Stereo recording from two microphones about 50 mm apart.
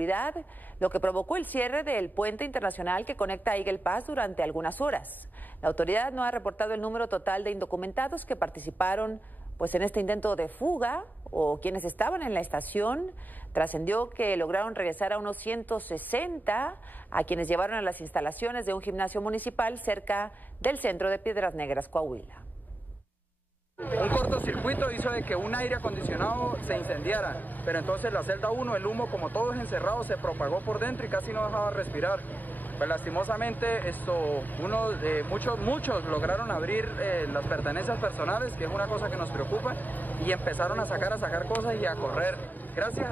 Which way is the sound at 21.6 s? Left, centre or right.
Left.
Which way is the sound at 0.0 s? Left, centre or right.
Left.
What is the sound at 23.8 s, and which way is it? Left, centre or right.
Speech, left.